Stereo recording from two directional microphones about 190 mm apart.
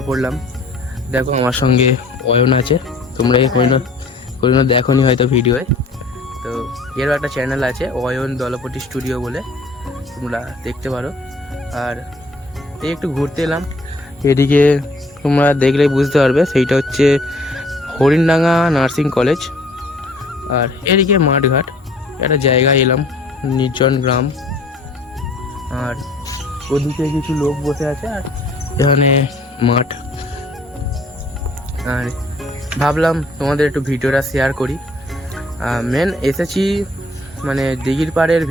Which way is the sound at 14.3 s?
15° left (ahead or behind).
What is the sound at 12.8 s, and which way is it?
Speech, centre (ahead or behind).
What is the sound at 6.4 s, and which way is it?
Speech, centre (ahead or behind).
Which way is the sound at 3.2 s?
25° left (ahead or behind).